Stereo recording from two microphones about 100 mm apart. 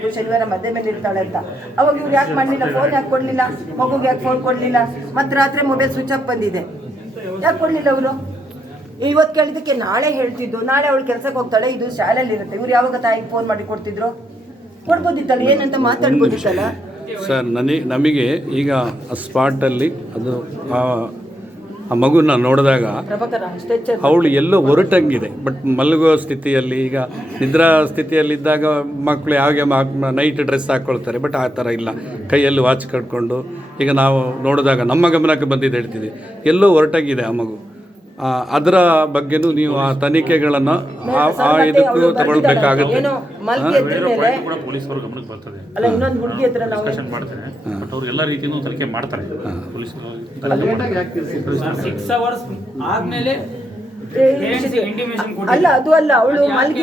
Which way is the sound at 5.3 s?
30° right (ahead or behind).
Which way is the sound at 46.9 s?
45° right (ahead or behind).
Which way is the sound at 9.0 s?
50° right (ahead or behind).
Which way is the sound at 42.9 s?
Centre (ahead or behind).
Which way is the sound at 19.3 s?
10° right (ahead or behind).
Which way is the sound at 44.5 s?
40° right (ahead or behind).